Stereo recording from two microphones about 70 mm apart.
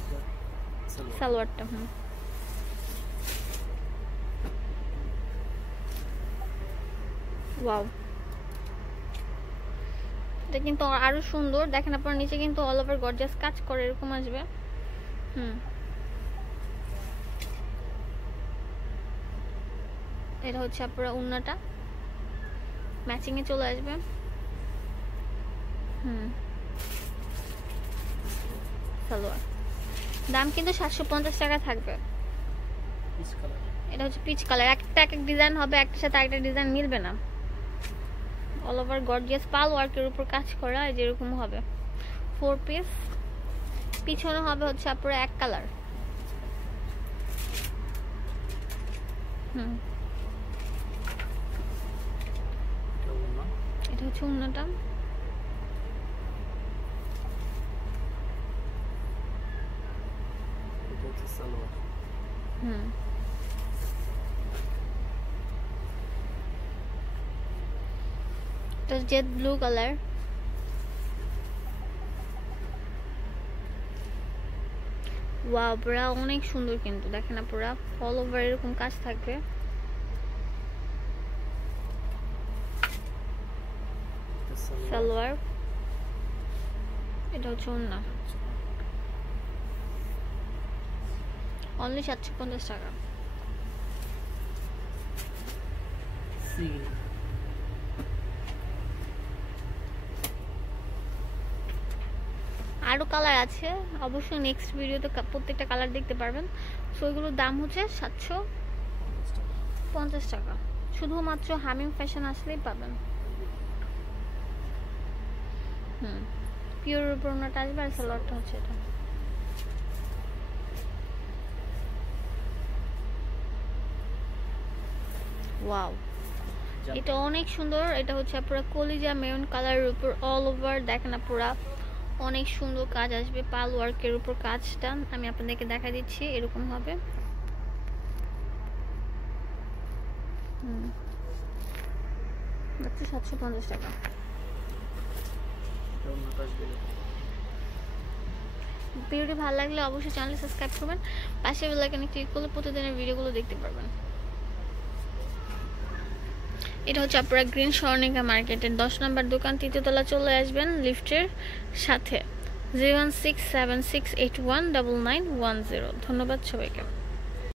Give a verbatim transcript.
सालवारটা। হুম wow, এটা কিন্তু আরো সুন্দর। দেখেন আপনার নিচে কিন্তু অল ওভার গর্জিয়াস কাজ করে এরকম আসবে। হুম এটা হচ্ছে আপনার ওড়নাটা, ম্যাচিং এ চলে আসবে। হুম সালোয়ার, দাম কিন্তু সাতশো পঞ্চাশ টাকা থাকবে। এটা হচ্ছে পিচ কালার, একটা এক এক ডিজাইন হবে, একটার সাথে আরেকটা ডিজাইন মিলবে না। অল ওভার গর্জিয়াস পাল ওয়ার্কের উপর কাজ করা যেরকম হবে। ফোর পিস, পিছনে হবে হচ্ছে আপনার এক কালার। হুম এটা হচ্ছে ওড়নাটা। হুম এটা জেড ব্লু কালার। ওয়াও পুরা অনেক সুন্দর কিন্তু দেখেন না, পুরা অল ওভার এরকম কাজ থাকবে। সালোয়ার, এটা হচ্ছে ওড়না। অনলি সাতশো পঞ্চাশ টাকা। আরো কালার আছে, অবশ্যই নেক্সট ভিডিওতে প্রত্যেকটা কালার দেখতে পারবেন। সো এগুলোর দাম হচ্ছে সাতশো পঞ্চাশ টাকা। শুধুমাত্র হামিম ফ্যাশন আসলেই পাবেন। হুম পিওর উপর ওড়নাটা আসবে আর সালোয়ারটা হচ্ছে এটা। ওয়াও এটা অনেক সুন্দর। এটা হচ্ছে পুরো কলিজা মেরুন কালারের উপর অল ওভার দেখেন না, পুরো অনেক সুন্দর কাজ আসবে। পাল ওয়ার্কের উপর কাজটা আমি আপনাদেরকে দেখা দিচ্ছি, এরকম হবে। হুম মাত্র সাতশো পঞ্চাশ টাকা। ভিডিওটি ভালো লাগলে অবশ্যই চ্যানেল সাবস্ক্রাইব করবেন, পাশে বেল আইকনে ক্লিক করলে প্রতিদিনের ভিডিওগুলো দেখতে পারবেন। এটা হচ্ছে আপনারা গ্রিন স্বর্ণিকা মার্কেটের দশ নম্বর দোকান, তৃতীয়তলা চলে আসবেন লিফটের সাথে। Zero one six seven six eight one double nine one zero. ধন্যবাদ সবাইকে।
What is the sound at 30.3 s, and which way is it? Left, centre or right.
Speech, left.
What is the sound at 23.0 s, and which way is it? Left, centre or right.
Speech, left.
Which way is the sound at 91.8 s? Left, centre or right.
Left.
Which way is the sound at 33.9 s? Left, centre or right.
Left.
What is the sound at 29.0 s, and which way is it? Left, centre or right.
Speech, centre.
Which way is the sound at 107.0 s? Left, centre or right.
Left.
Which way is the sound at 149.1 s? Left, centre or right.
Left.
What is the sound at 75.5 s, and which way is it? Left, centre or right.
Speech, left.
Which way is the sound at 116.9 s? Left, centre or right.
Left.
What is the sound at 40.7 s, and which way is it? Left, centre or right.
Speech, centre.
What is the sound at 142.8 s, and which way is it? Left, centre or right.
Speech, left.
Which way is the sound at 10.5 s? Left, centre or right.
Left.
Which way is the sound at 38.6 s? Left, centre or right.
Left.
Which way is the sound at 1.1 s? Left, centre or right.
Left.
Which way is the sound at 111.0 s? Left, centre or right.
Left.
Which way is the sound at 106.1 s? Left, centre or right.
Centre.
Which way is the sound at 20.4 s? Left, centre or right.
Left.